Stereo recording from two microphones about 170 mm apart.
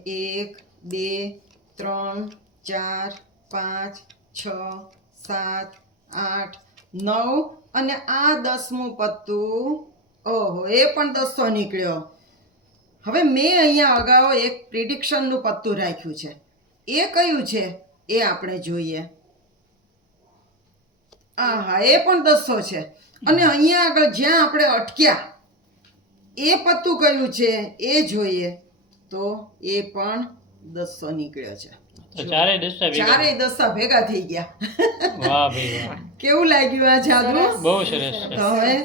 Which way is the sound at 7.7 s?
45° right (ahead or behind).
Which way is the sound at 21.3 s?
60° right (ahead or behind).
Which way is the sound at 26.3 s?
60° right (ahead or behind).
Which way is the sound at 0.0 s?
50° right (ahead or behind).